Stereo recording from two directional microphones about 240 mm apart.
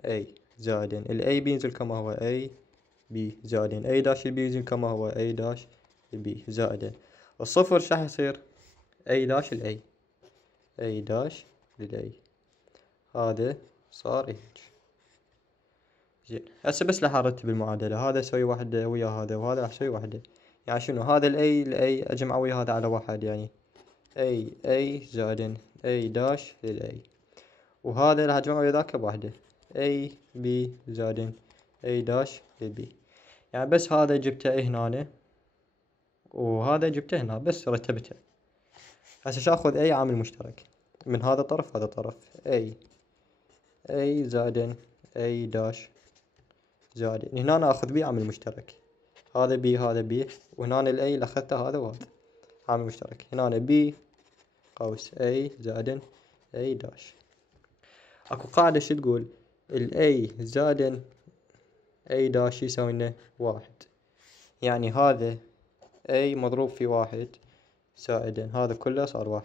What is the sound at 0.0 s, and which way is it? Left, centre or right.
Speech, centre.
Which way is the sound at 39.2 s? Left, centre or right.
Centre.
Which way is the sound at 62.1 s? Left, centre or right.
Centre.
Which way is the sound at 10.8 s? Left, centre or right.
Centre.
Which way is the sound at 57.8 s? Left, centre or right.
Centre.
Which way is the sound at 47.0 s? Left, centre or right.
Centre.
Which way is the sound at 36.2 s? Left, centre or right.
Centre.